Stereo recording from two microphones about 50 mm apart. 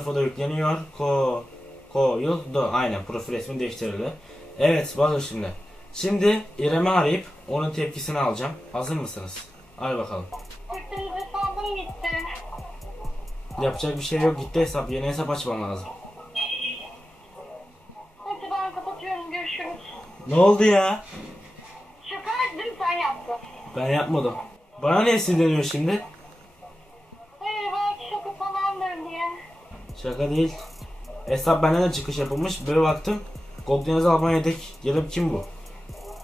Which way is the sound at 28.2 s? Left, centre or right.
Centre.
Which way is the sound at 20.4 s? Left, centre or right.
Centre.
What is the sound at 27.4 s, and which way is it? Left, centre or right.
Synthetic singing, centre.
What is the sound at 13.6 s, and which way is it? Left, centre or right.
Speech, centre.